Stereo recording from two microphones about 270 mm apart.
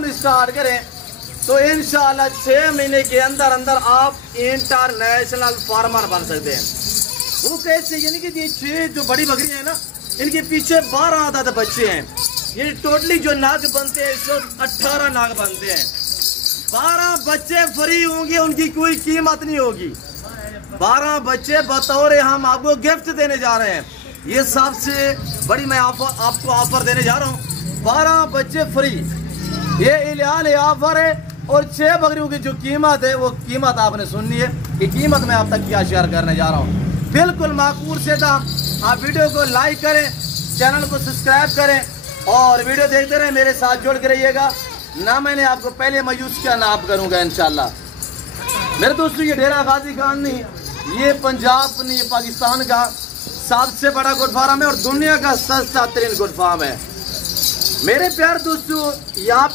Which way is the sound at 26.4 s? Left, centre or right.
Left.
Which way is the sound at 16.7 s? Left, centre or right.
Left.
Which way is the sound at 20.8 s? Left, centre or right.
Centre.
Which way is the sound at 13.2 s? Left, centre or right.
Left.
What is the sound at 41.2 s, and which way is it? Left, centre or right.
A man's voice, centre.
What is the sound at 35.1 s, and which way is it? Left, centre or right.
A man's voice, centre.